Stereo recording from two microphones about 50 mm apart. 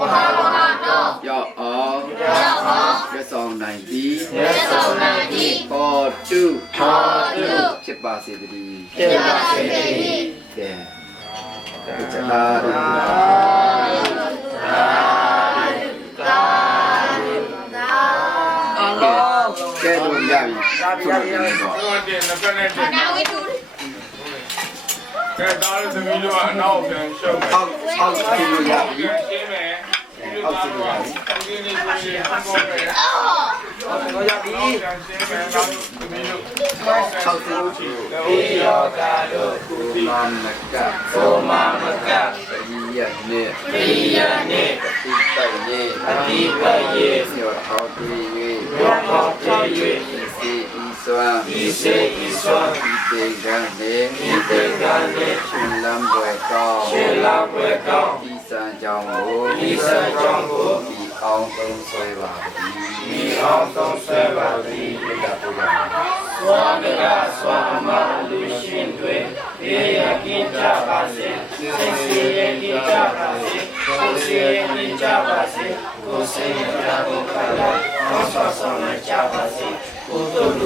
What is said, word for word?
Yo all yes on ninety yes on ninety four two four two chip ba se di chip ba se di yeah chata Allah ke do ya bi ya bi ya bi okay number nine now we do ke da le thami lo a naw pyan shou mai out out ke lo ya bi shine mai out ke lo ya biဒီနေ့ကိုရှင်းဖို့ပဲအော်တော့ရပြီရှင်းမယ်တော့သami lo out ke lo chiဒီယောဂါတို့ကုသမနကသောမမကပိယနေပိယနေတိတိုင်နေအတိပယေယောဟောတိယေယောဟောတိယေစီဤစွာဤစေဤစွာဤတေကံနေဤတေကံနေရှင်လံဘွယ်ကောင်းရှင်လံဘွယ်ကောင်းဤစံကြောင့်ကိုဤစံကြောင့်ကိုဤအောင်သုံးဆွဲပါသည်ဤအောင်သုံးဆွဲပါသည်ဘုရားဘုရားစွာမကစွာမလူရှင်တွေေယကိจาပါစေစိတ်စေယကိจาပါစေကိုယ်စေယကိจาပါစေကိုယ်စေယရာဘုရားကောင်းစွာဆောင်ကြပါစေကိုယ်တို့လူ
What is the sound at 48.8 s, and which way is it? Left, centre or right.
Music, centre.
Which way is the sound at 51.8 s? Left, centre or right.
Centre.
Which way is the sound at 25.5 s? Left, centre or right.
Centre.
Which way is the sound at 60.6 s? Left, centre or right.
Centre.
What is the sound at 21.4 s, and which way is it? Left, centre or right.
Speech, centre.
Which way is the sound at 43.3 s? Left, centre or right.
Centre.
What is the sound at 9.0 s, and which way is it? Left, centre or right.
Speech, centre.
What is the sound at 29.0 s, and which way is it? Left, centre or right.
Speech, centre.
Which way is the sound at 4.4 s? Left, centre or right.
Centre.